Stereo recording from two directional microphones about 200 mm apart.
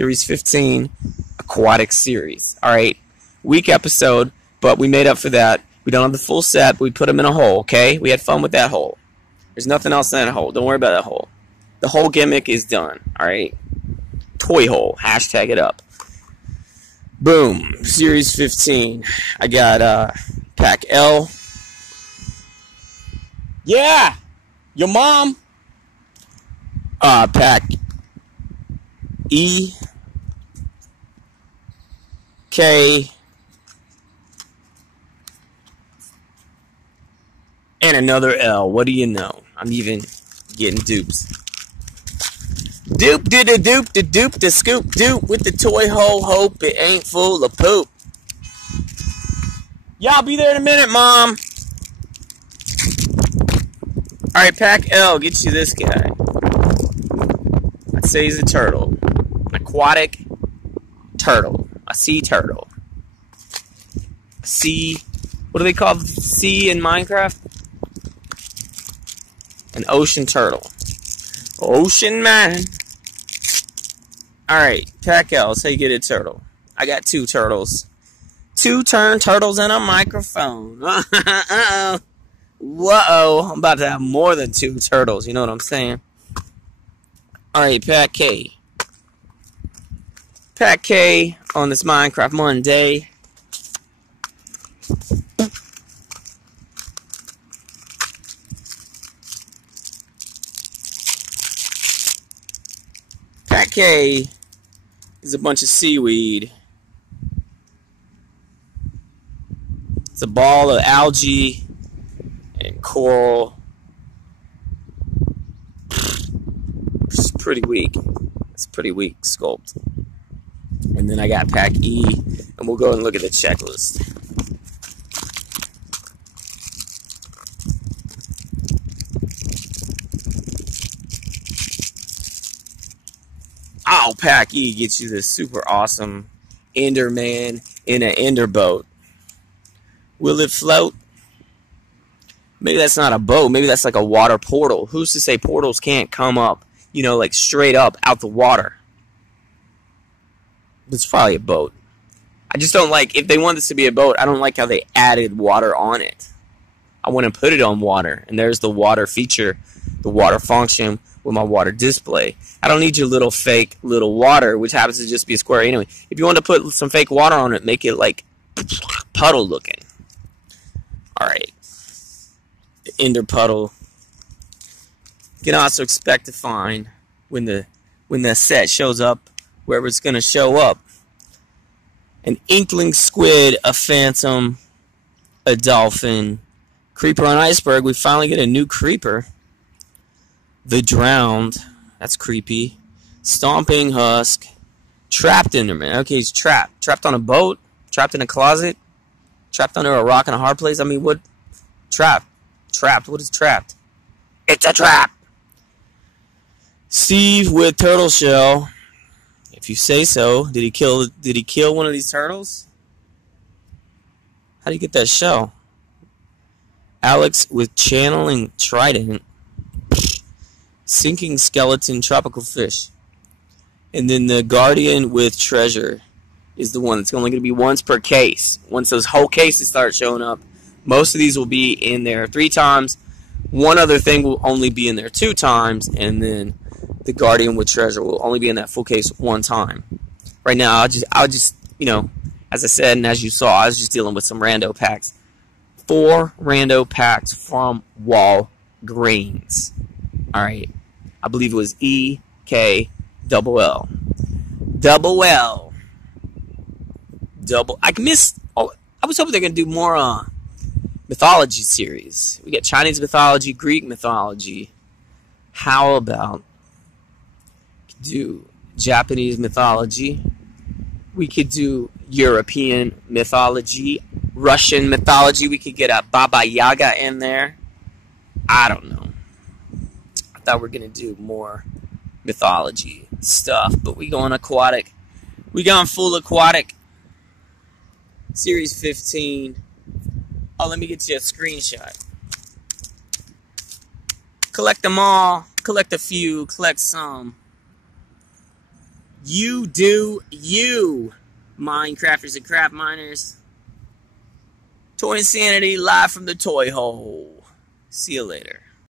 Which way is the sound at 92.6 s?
30° right (ahead or behind).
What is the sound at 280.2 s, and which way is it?
Speech, 10° right (ahead or behind).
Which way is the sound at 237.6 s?
15° right (ahead or behind).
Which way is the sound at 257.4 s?
5° right (ahead or behind).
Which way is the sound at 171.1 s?
25° right (ahead or behind).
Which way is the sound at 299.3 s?
5° right (ahead or behind).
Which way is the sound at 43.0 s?
5° right (ahead or behind).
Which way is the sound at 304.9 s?
5° right (ahead or behind).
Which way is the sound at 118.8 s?
15° right (ahead or behind).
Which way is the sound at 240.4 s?
5° right (ahead or behind).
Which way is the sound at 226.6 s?
10° right (ahead or behind).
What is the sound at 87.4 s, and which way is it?
Speech, 30° right (ahead or behind).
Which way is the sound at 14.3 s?
15° right (ahead or behind).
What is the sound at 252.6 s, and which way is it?
Speech, 5° left (ahead or behind).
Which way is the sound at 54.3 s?
5° right (ahead or behind).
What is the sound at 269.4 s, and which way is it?
Speech, 15° left (ahead or behind).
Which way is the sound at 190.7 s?
25° right (ahead or behind).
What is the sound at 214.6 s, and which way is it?
Speech, 20° right (ahead or behind).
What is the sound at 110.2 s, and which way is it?
Speech, 30° right (ahead or behind).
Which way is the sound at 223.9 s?
25° right (ahead or behind).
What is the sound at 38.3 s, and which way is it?
Speech, 5° left (ahead or behind).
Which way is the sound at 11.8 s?
15° right (ahead or behind).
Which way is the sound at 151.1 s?
15° right (ahead or behind).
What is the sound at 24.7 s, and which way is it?
Speech, 30° right (ahead or behind).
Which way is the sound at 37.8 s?
20° right (ahead or behind).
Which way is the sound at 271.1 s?
5° left (ahead or behind).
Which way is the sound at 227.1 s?
10° left (ahead or behind).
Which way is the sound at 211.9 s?
10° right (ahead or behind).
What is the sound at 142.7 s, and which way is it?
Speech, 20° right (ahead or behind).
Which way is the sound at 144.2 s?
Centre (ahead or behind).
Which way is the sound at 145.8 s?
Centre (ahead or behind).